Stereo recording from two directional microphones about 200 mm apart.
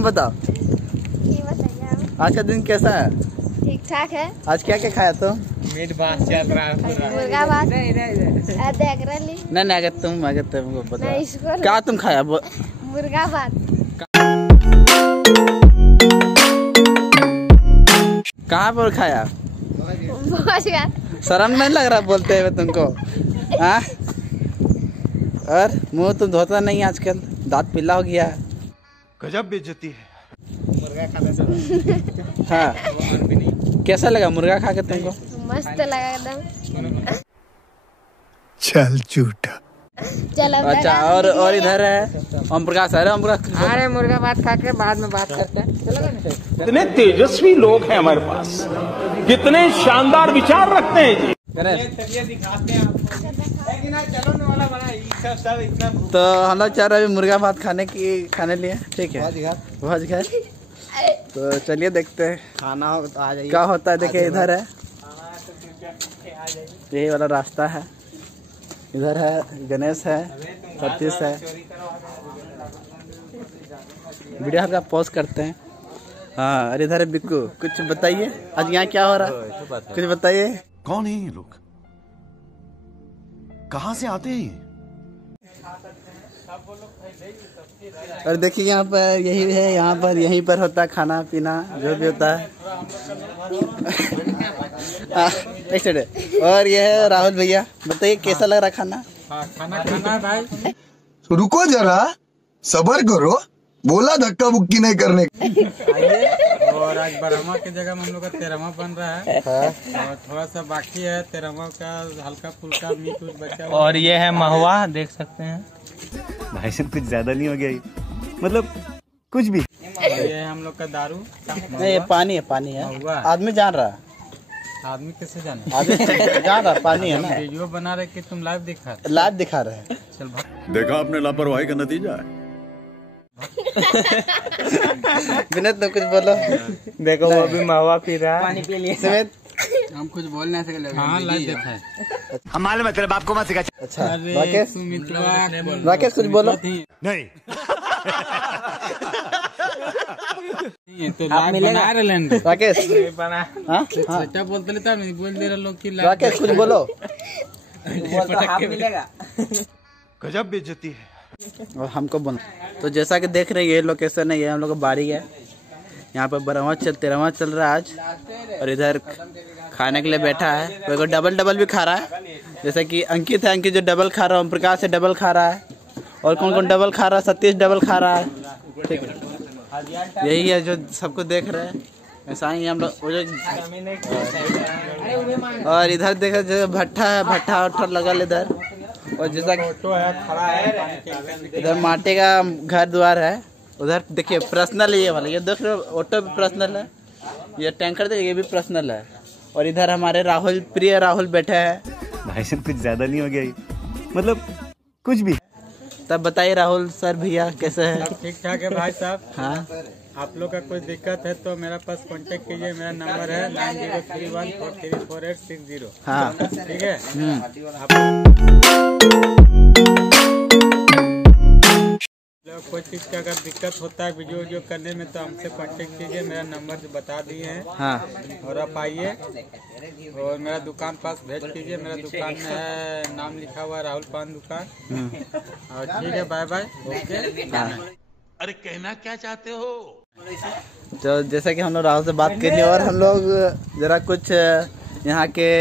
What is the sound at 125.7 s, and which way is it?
Speech, 25° left (ahead or behind).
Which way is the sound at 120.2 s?
10° right (ahead or behind).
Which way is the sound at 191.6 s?
Centre (ahead or behind).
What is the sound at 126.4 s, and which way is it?
Speech, 5° right (ahead or behind).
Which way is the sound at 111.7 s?
5° right (ahead or behind).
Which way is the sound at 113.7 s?
5° right (ahead or behind).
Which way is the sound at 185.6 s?
Centre (ahead or behind).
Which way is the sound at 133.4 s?
30° right (ahead or behind).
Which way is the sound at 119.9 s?
25° right (ahead or behind).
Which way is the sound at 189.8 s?
30° right (ahead or behind).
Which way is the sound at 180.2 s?
Centre (ahead or behind).